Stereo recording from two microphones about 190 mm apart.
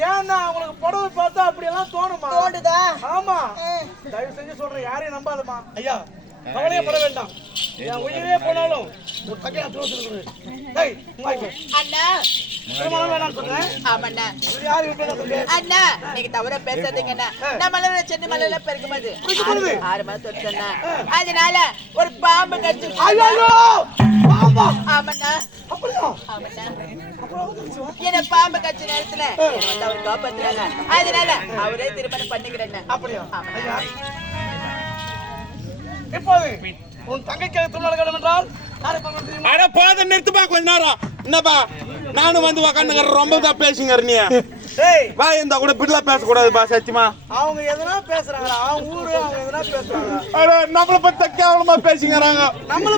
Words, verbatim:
ஏன்னா அவங்களுக்கு புடவை பார்த்தா அப்படி எல்லாம் தோணுமா? தோணுதா? ஆமா. தயவு செஞ்சு சொல்றேன், யாரையும் நம்பாதமா. ஐயா கவலையே பட வேண்டாம், என் உயிரே போனாலும் ஒரு தக்கையா தோசை அண்ணா சொல்றேன். ஆமாண்ணா. அண்ணா நீங்க தவிர பேசாதீங்கண்ணா. நான் மலர சென்னை மலையில பெருக்கும்போது ஆறு மாசம் தொட்டேண்ணா. அதனால ஒரு பாம்பு கடிச்சு. ஆமாண்ணா. என்ன பாம்பு கட்சி நேரத்துல அவர் காப்பாத்துறாங்க. அதனால அவரே திருமணம் பண்ணிக்கிறேன். அப்படியா? இப்போது உன் தங்கைக்கு திருமணம் என்றால் அட போத நிறுத்துப்பா கொஞ்ச நேரம். என்னப்பா நானும் வந்து உக்காந்துக்கிற ரொம்ப தான் பேசுங்க நீ. வா இந்த கூட இப்படிலாம் பேசக்கூடாதுப்பா சத்தியமா. அவங்க எதனா பேசுறாங்க, அவங்க ஊரு அவங்க எதனா பேசுறாங்க. நம்மளை பத்தி கேவலமா பேசிக்கிறாங்க. நம்மள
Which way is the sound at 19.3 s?
Centre (ahead or behind).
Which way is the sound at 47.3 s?
10° left (ahead or behind).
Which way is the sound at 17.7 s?
20° left (ahead or behind).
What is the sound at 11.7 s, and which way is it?
Speech, 30° left (ahead or behind).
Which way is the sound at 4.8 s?
Centre (ahead or behind).